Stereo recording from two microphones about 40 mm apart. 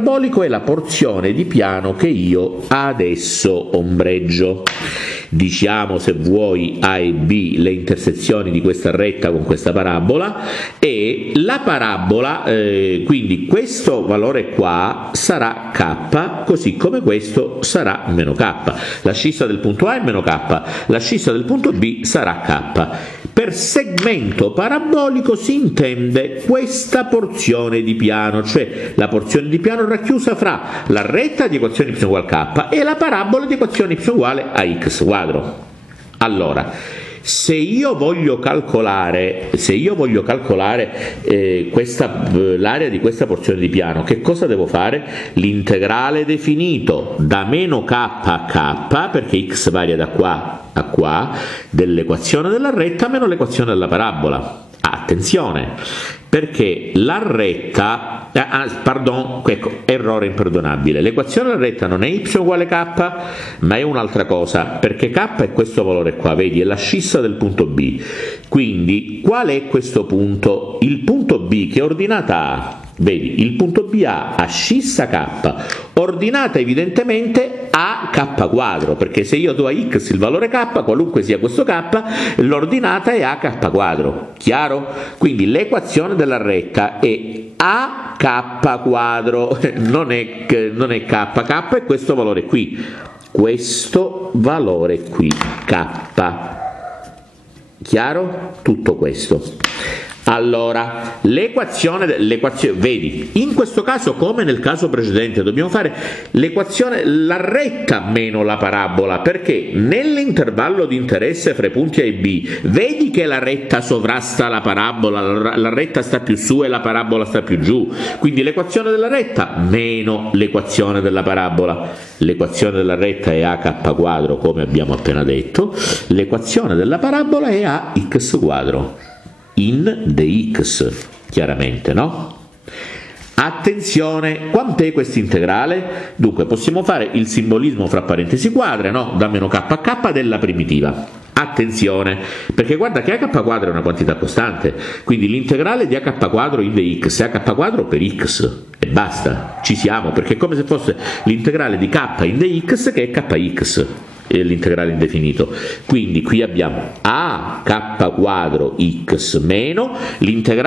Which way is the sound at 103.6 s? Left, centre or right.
Centre.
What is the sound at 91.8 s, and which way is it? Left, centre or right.
Speech, centre.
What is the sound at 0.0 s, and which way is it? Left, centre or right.
A man's voice, centre.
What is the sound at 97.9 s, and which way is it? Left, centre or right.
Speech, centre.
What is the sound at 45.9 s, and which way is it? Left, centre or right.
A man's voice, centre.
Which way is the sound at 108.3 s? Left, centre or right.
Centre.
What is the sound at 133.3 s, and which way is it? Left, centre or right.
A man's voice, centre.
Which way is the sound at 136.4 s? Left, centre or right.
Centre.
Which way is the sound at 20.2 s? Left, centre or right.
Centre.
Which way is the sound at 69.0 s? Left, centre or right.
Centre.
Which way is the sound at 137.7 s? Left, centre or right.
Centre.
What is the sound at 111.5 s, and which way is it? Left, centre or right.
Speech, centre.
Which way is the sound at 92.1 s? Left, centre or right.
Centre.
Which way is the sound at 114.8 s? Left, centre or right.
Centre.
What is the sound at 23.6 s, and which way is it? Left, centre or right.
A man's voice, centre.